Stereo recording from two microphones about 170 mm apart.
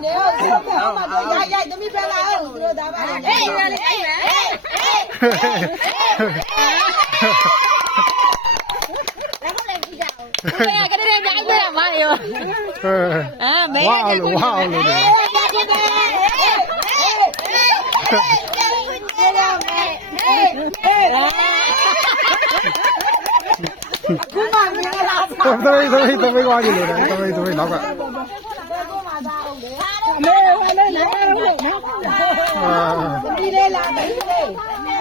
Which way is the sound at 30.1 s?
70° right (ahead or behind).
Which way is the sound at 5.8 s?
50° right (ahead or behind).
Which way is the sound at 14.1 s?
55° right (ahead or behind).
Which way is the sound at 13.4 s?
35° right (ahead or behind).